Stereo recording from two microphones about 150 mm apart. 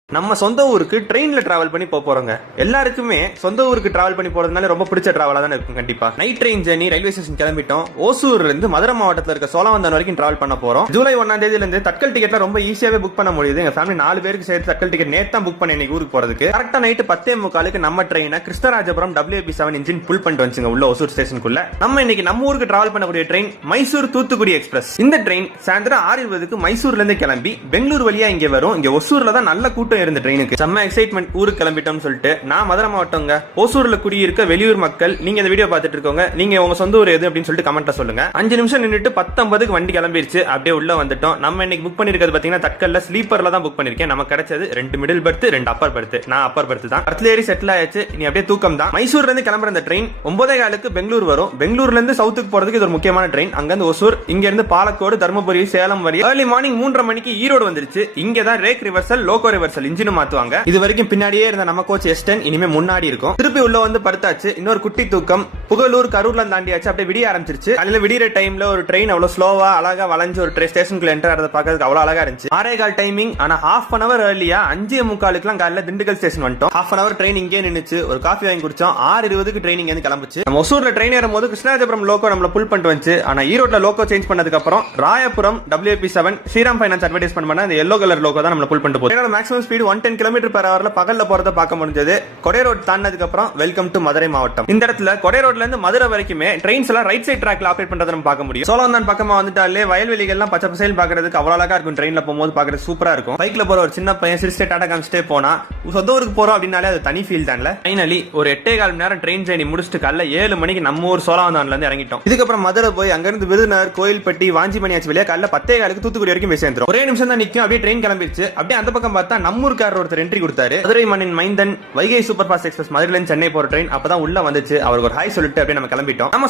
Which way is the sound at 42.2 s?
15° right (ahead or behind).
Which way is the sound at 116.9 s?
35° right (ahead or behind).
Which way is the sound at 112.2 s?
25° right (ahead or behind).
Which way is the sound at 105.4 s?
20° right (ahead or behind).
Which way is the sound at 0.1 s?
20° right (ahead or behind).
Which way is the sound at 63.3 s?
25° right (ahead or behind).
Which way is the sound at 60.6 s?
30° right (ahead or behind).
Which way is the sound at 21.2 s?
20° right (ahead or behind).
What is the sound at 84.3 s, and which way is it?
A man's voice, 15° right (ahead or behind).